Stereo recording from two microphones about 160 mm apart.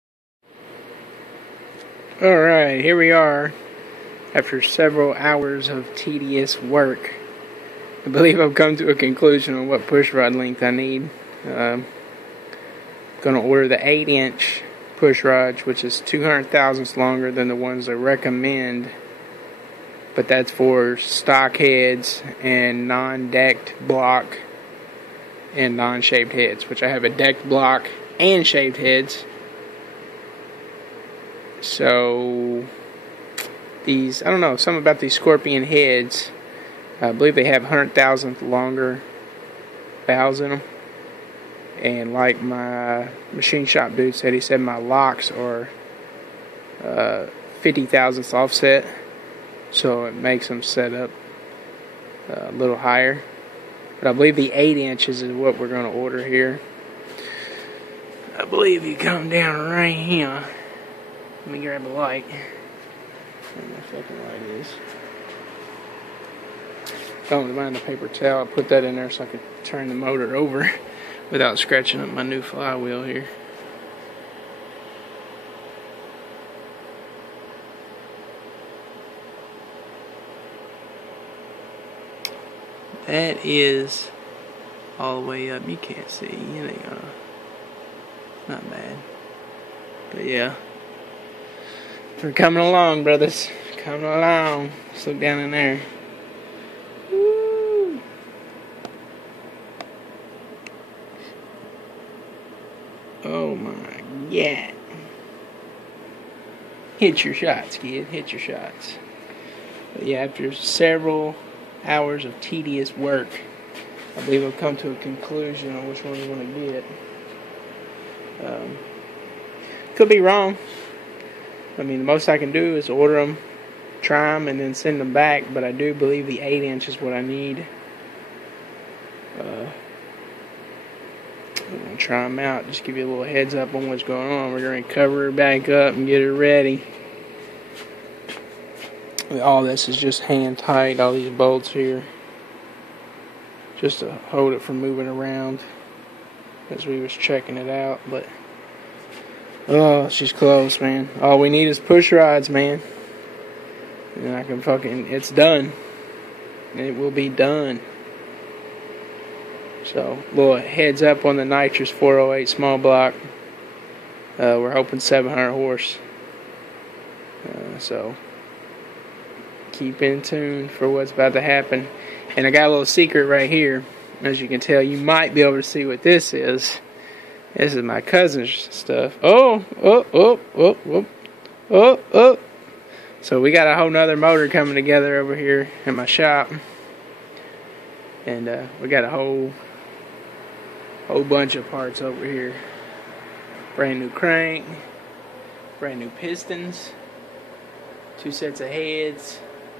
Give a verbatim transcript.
Alright, here we are, after several hours of tedious work. I believe I've come to a conclusion on what pushrod length I need. Um, I'm going to order the eight inch pushrods, which is two hundred thousandths longer than the ones they recommend. But that's for stock heads and non-decked block and non-shaped heads, which I have a decked block and shaped heads. So these, I don't know, something about these Scorpion heads, I believe they have one hundred thousandth longer valves in them. And like my machine shop dude said, he said my locks are uh, fifty thousandths offset. So it makes them set up uh, a little higher. But I believe the eight inches is what we're going to order here. I believe you come down right here. Let me grab a light. Where my fucking light is. Don't mind the paper towel. I put that in there so I could turn the motor over without scratching up my new flywheel here. That is all the way up. You can't see. You know, not bad. But yeah. We're coming along, brothers. Coming along. Let's look down in there. Woo. Oh my God. Hit your shots, kid. Hit your shots. But yeah, after several hours of tedious work, I believe I've come to a conclusion on which one we want to get. Um, could be wrong. I mean, the most I can do is order them, try them, and then send them back. But I do believe the eight inch is what I need. Uh, I'm going to try them out. Just give you a little heads up on what's going on. We're going to cover her back up and get her ready. All this is just hand tight, all these bolts here. Just to hold it from moving around as we was checking it out. But oh, she's close, man. All we need is push rods, man. And I can fucking, it's done. It will be done. So, little heads up on the nitrous four oh eight small block. Uh, we're hoping seven hundred horse. Uh, so, keep in tune for what's about to happen. And I got a little secret right here. As you can tell, you might be able to see what this is. This is my cousin's stuff. Oh, oh, oh, oh, oh, oh, oh. So we got a whole nother motor coming together over here in my shop. And uh, we got a whole, whole bunch of parts over here. Brand new crank. Brand new pistons. Two sets of heads.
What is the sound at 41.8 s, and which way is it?
Speech, 25° right (ahead or behind).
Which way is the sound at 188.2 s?
10° right (ahead or behind).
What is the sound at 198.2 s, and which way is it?
Speech, 10° right (ahead or behind).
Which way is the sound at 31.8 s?
25° right (ahead or behind).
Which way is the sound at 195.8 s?
Centre (ahead or behind).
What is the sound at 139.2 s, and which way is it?
Speech, 25° right (ahead or behind).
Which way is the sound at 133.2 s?
15° right (ahead or behind).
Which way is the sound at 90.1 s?
15° right (ahead or behind).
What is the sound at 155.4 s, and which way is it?
Speech, 15° right (ahead or behind).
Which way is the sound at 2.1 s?
10° right (ahead or behind).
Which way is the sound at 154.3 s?
15° right (ahead or behind).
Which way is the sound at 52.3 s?
20° right (ahead or behind).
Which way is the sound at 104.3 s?
5° right (ahead or behind).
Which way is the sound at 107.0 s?
10° right (ahead or behind).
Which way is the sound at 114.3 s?
10° right (ahead or behind).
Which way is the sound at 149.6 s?
20° right (ahead or behind).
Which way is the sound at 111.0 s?
5° right (ahead or behind).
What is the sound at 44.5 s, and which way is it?
Speech, 15° right (ahead or behind).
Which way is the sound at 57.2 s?
20° right (ahead or behind).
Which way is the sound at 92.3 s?
10° right (ahead or behind).